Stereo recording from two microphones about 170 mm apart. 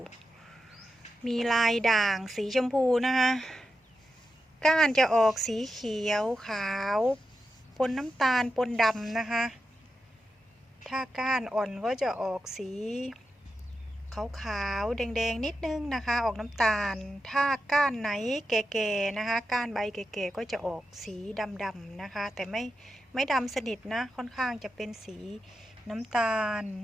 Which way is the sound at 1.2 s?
Centre (ahead or behind).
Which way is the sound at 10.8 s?
5° right (ahead or behind).